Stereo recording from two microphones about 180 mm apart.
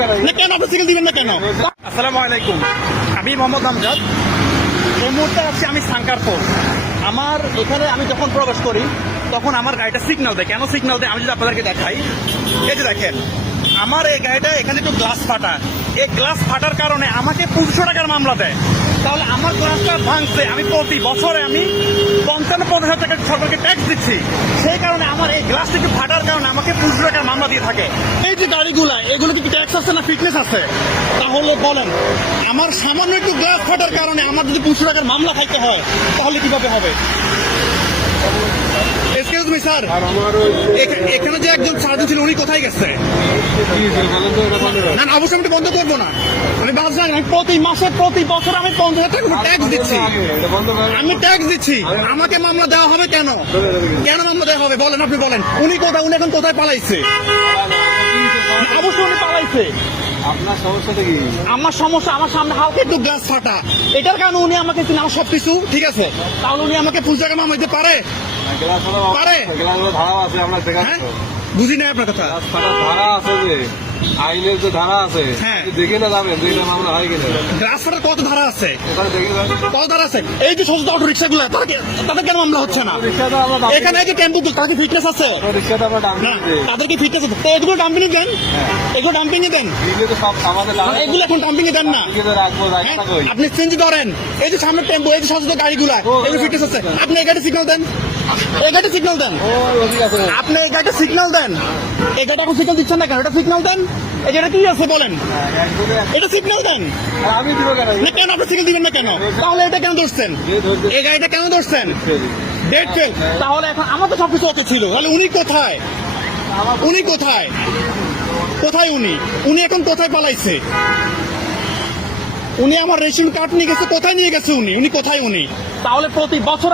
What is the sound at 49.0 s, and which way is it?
Speech, 60° left (ahead or behind).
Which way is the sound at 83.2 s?
15° left (ahead or behind).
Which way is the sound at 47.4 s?
40° left (ahead or behind).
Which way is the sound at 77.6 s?
65° left (ahead or behind).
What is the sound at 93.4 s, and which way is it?
A man's voice, 55° left (ahead or behind).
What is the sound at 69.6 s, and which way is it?
Speech, 15° left (ahead or behind).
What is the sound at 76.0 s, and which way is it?
Speech, 15° left (ahead or behind).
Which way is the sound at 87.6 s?
45° left (ahead or behind).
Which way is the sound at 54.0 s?
65° left (ahead or behind).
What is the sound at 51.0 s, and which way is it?
Speech, 60° left (ahead or behind).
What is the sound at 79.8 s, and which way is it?
Speech, 65° left (ahead or behind).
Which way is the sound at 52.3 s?
80° left.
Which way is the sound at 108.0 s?
45° left (ahead or behind).